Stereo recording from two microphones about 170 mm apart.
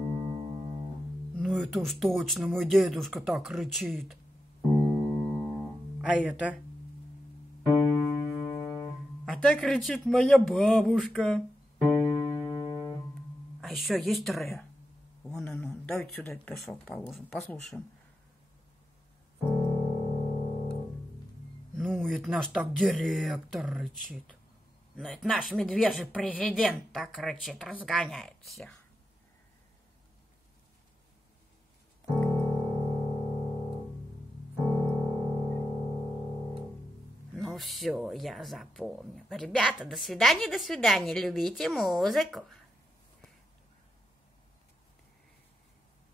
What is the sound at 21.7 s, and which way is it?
Speech, centre (ahead or behind).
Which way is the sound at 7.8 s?
15° left (ahead or behind).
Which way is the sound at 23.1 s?
Centre (ahead or behind).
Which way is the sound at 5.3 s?
5° left (ahead or behind).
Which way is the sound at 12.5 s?
25° left (ahead or behind).